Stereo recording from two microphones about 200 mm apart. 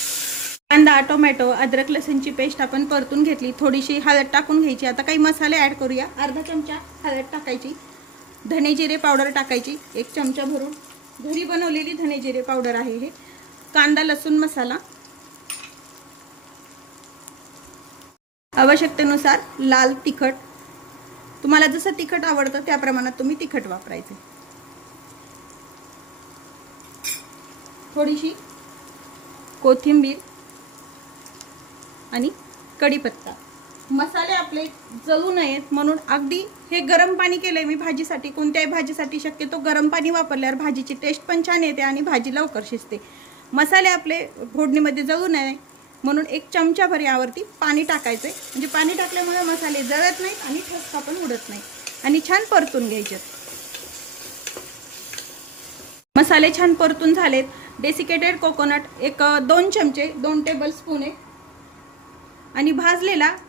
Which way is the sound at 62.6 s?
50° right (ahead or behind).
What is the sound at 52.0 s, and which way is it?
Speech, 55° right (ahead or behind).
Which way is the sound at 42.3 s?
50° right (ahead or behind).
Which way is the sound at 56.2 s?
55° right (ahead or behind).